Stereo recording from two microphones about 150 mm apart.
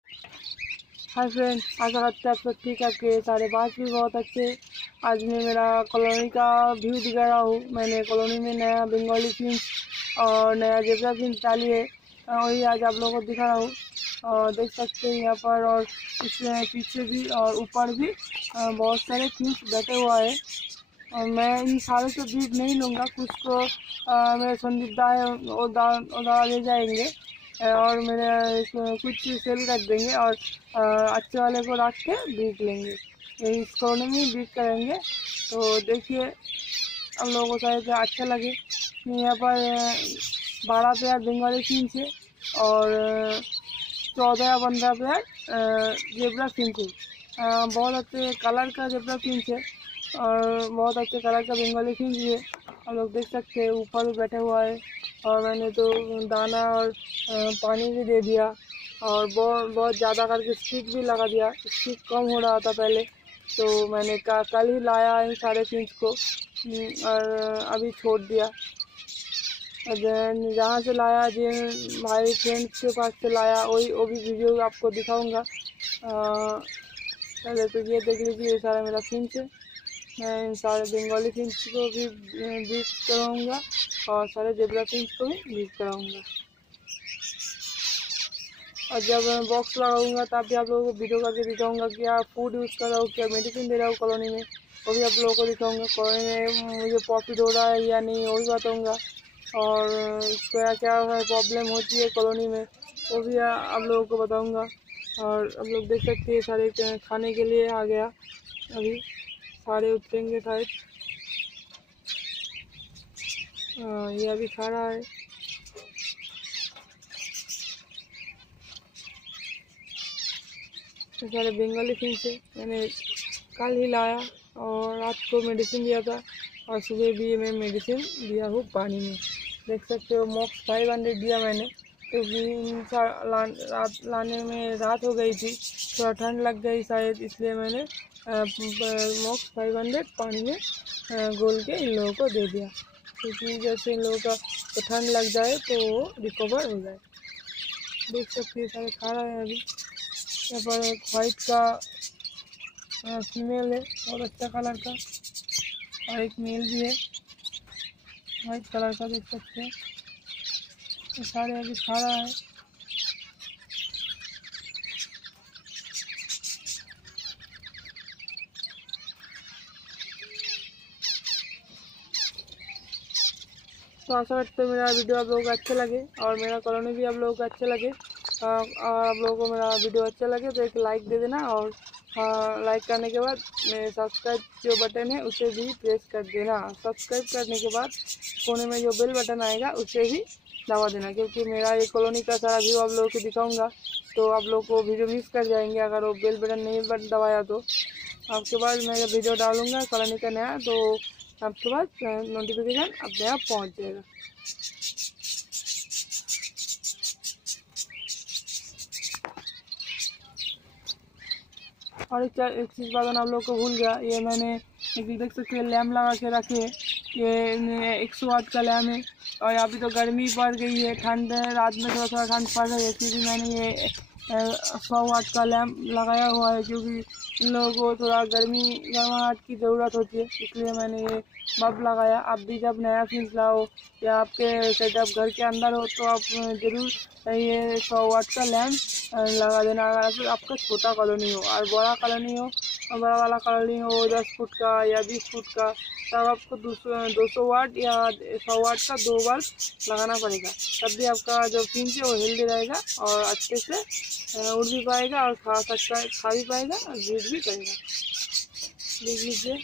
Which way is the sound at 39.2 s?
15° left (ahead or behind).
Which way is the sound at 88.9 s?
15° right (ahead or behind).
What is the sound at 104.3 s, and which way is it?
Speech, 15° left (ahead or behind).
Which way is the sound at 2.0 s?
15° left (ahead or behind).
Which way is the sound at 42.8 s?
5° left (ahead or behind).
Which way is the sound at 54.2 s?
10° left (ahead or behind).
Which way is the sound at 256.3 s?
20° left (ahead or behind).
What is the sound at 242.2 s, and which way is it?
Speech, 15° left (ahead or behind).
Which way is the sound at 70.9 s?
Centre (ahead or behind).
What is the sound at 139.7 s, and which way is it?
Speech, 25° left (ahead or behind).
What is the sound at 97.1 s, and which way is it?
A man's voice, centre (ahead or behind).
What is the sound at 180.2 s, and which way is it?
Speech, centre (ahead or behind).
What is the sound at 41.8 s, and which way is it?
Speech, 30° left (ahead or behind).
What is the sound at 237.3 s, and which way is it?
Speech, 20° left (ahead or behind).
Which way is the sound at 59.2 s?
5° left (ahead or behind).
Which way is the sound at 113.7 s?
15° left (ahead or behind).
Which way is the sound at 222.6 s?
10° left (ahead or behind).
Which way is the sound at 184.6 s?
30° left (ahead or behind).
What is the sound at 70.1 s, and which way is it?
Speech, 5° left (ahead or behind).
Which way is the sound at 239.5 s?
10° left (ahead or behind).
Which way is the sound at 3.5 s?
Centre (ahead or behind).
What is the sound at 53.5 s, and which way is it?
Speech, centre (ahead or behind).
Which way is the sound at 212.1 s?
10° left (ahead or behind).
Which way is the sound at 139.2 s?
15° left (ahead or behind).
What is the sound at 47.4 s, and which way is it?
Speech, centre (ahead or behind).